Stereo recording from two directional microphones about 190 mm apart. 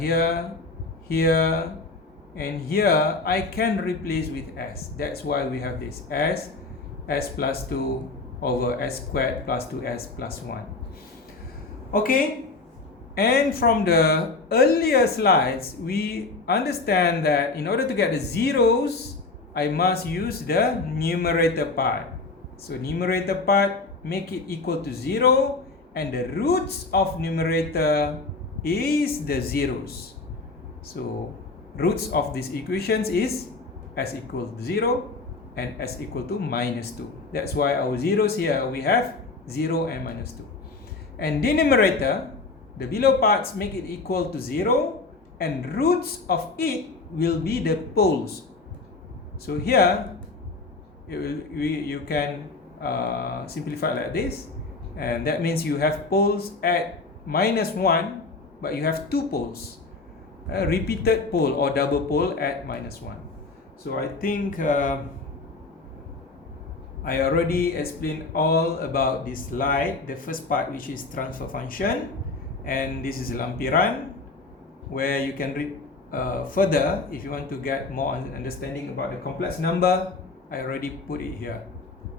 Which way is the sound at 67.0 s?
55° left (ahead or behind).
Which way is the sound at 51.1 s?
55° left (ahead or behind).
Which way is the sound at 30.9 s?
55° left (ahead or behind).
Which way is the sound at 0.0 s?
55° left (ahead or behind).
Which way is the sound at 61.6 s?
55° left (ahead or behind).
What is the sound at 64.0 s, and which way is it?
Speech, 50° left (ahead or behind).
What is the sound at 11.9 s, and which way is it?
Speech, 50° left (ahead or behind).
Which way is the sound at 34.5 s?
55° left (ahead or behind).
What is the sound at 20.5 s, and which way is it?
A man's voice, 55° left (ahead or behind).